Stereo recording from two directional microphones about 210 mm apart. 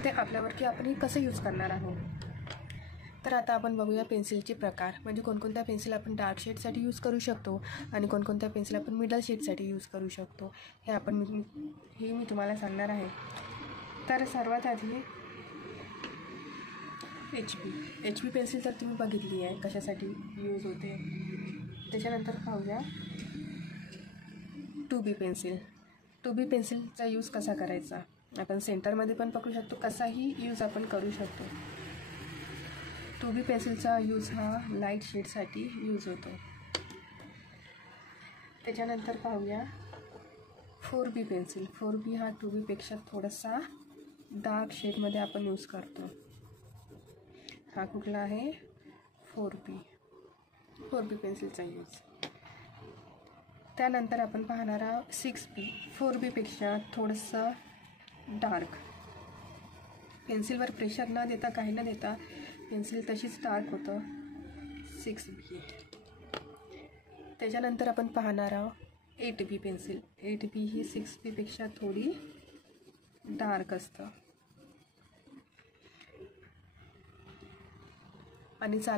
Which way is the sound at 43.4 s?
55° left (ahead or behind).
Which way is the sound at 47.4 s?
50° left (ahead or behind).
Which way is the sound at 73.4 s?
50° left (ahead or behind).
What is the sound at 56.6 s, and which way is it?
A woman's voice, 50° left (ahead or behind).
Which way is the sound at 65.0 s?
50° left (ahead or behind).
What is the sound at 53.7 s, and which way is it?
A woman's voice, 50° left (ahead or behind).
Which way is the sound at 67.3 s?
55° left (ahead or behind).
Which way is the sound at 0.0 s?
50° left (ahead or behind).